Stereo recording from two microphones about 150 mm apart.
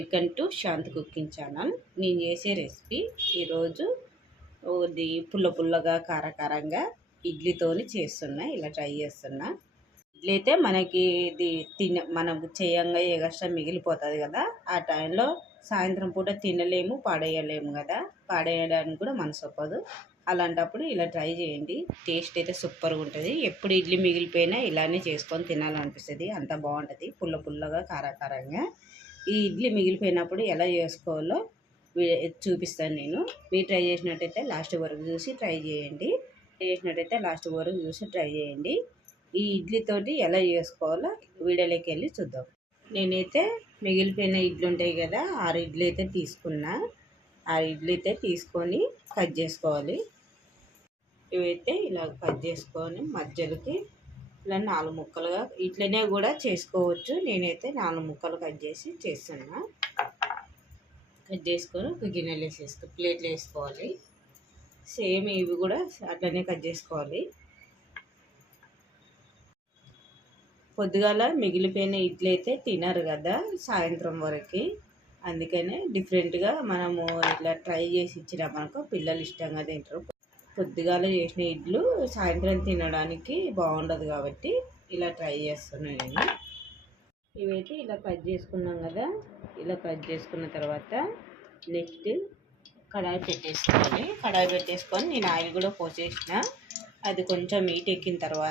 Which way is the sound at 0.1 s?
35° right (ahead or behind).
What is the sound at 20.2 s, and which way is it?
A woman's voice, 30° right (ahead or behind).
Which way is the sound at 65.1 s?
35° right (ahead or behind).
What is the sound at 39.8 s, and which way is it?
Speech, 25° right (ahead or behind).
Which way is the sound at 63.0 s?
30° right (ahead or behind).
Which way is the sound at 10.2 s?
25° right (ahead or behind).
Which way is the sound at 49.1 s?
30° right (ahead or behind).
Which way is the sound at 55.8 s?
35° right (ahead or behind).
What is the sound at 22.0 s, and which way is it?
A woman's voice, 45° right (ahead or behind).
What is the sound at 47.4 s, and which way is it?
A woman's voice, 35° right (ahead or behind).